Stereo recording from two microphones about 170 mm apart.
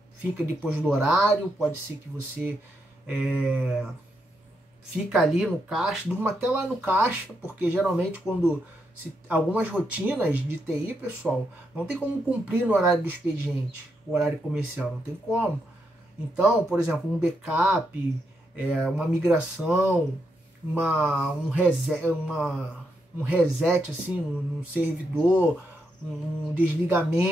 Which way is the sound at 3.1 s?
10° right (ahead or behind).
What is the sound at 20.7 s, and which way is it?
Speech, 10° right (ahead or behind).